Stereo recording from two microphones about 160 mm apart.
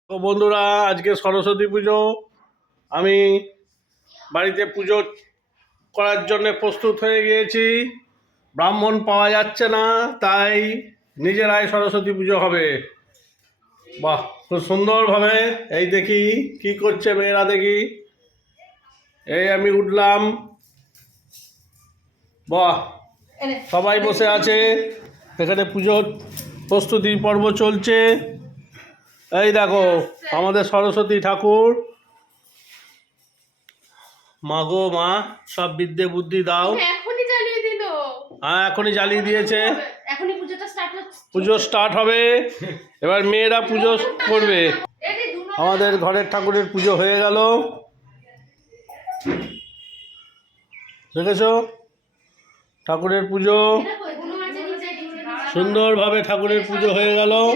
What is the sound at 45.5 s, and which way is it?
A man's voice, 20° left (ahead or behind).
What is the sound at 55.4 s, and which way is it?
Speech, 50° left (ahead or behind).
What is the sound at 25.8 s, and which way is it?
A man's voice, 30° left (ahead or behind).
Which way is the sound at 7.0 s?
20° right (ahead or behind).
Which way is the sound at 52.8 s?
25° left (ahead or behind).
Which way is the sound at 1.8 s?
20° right (ahead or behind).